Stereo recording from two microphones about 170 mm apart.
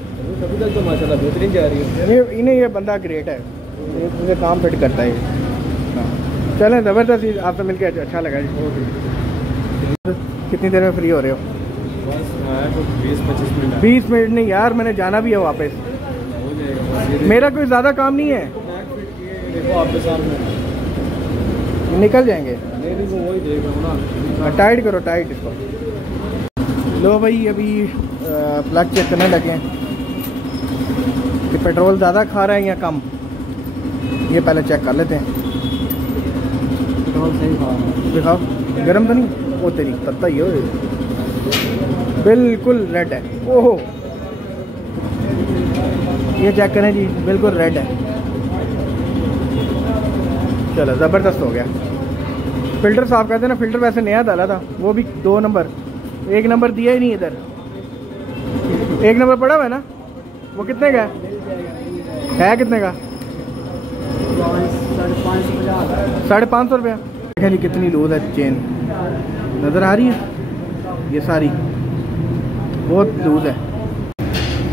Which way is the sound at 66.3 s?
Centre (ahead or behind).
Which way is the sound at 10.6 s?
15° left (ahead or behind).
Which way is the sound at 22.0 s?
5° left (ahead or behind).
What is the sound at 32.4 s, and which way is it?
Speech, 5° left (ahead or behind).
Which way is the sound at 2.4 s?
5° left (ahead or behind).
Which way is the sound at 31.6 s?
20° left (ahead or behind).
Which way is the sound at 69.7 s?
10° left (ahead or behind).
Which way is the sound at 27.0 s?
50° left (ahead or behind).